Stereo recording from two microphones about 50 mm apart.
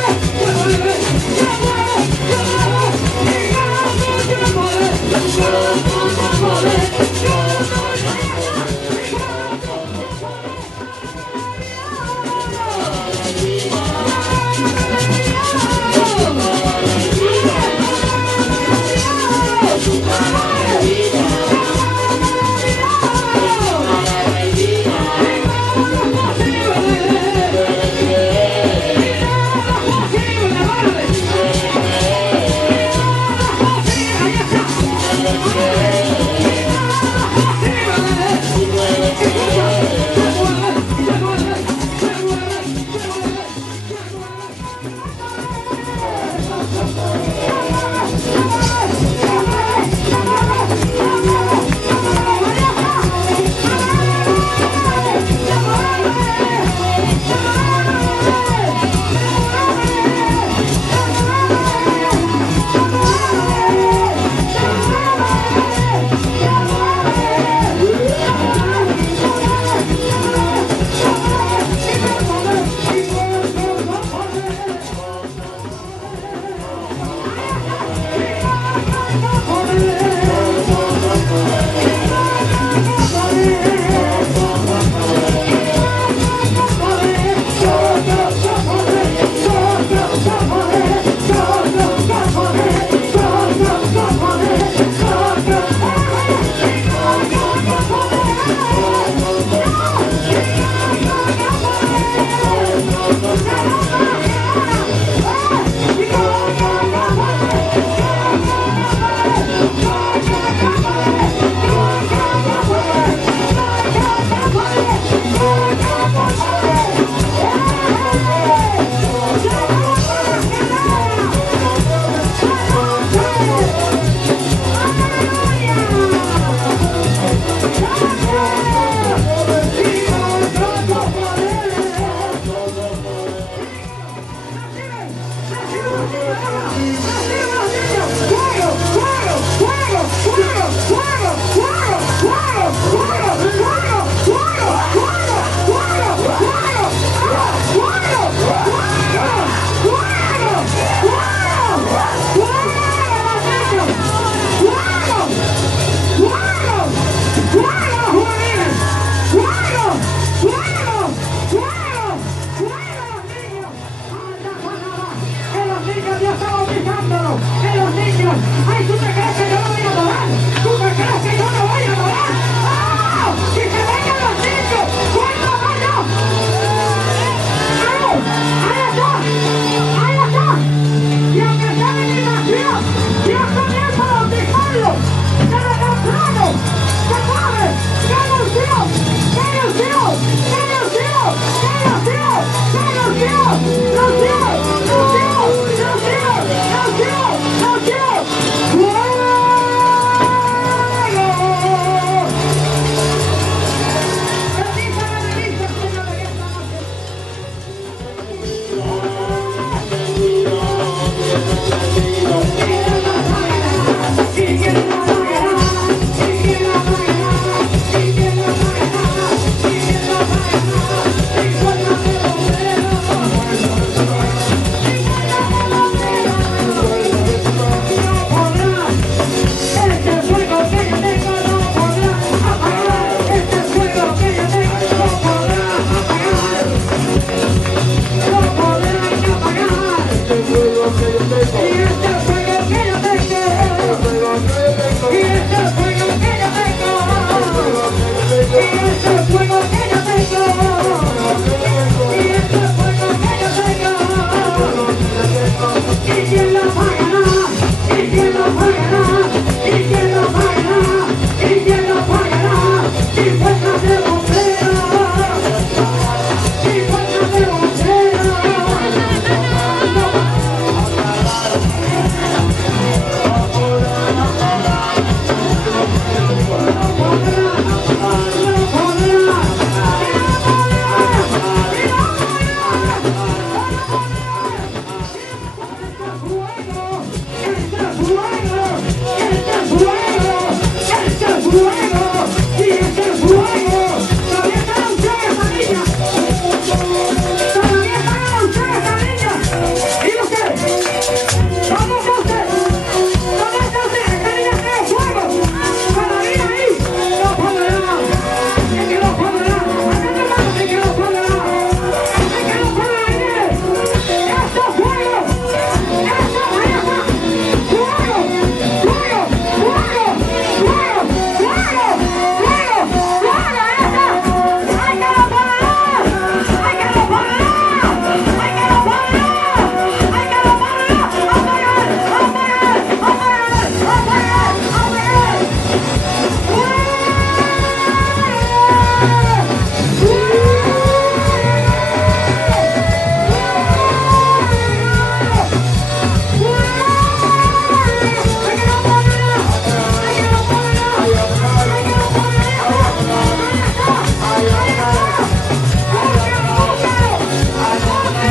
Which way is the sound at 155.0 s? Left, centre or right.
Centre.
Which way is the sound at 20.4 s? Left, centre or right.
Centre.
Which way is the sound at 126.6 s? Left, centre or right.
Centre.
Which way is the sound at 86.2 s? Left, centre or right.
Centre.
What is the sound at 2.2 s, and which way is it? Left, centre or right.
Music, centre.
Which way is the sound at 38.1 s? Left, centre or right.
Centre.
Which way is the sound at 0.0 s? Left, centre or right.
Centre.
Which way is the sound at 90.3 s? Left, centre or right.
Centre.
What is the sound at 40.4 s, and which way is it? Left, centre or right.
Music, left.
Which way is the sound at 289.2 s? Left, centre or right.
Centre.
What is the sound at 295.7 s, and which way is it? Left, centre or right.
Music, centre.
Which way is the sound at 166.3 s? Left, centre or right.
Left.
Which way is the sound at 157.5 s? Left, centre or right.
Centre.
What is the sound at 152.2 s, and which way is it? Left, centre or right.
Music, centre.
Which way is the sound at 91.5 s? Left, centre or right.
Centre.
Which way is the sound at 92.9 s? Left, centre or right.
Centre.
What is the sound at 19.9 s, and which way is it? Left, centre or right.
Music, centre.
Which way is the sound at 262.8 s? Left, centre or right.
Centre.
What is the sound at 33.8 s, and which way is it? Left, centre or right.
Music, centre.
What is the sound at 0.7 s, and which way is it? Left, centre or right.
Music, centre.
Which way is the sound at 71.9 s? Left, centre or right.
Centre.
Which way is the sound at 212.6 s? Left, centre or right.
Centre.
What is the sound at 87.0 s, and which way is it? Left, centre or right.
Music, centre.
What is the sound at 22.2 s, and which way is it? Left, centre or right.
Music, centre.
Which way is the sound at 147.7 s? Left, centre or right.
Centre.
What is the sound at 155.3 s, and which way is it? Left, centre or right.
Music, centre.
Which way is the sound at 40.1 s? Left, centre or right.
Centre.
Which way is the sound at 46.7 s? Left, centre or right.
Centre.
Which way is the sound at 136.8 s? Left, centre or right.
Centre.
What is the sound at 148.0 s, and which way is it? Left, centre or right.
Music, centre.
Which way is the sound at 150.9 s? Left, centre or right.
Centre.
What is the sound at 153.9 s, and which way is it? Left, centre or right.
Music, centre.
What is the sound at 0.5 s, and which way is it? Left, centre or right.
Music, centre.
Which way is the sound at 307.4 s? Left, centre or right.
Left.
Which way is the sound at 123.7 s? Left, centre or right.
Centre.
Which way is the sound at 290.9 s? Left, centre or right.
Centre.